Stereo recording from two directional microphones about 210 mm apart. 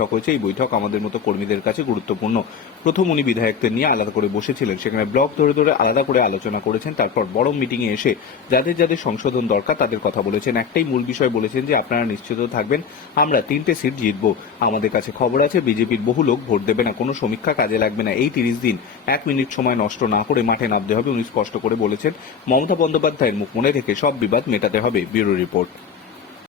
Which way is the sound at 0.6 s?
40° left (ahead or behind).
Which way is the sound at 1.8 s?
40° left (ahead or behind).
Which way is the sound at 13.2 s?
40° left (ahead or behind).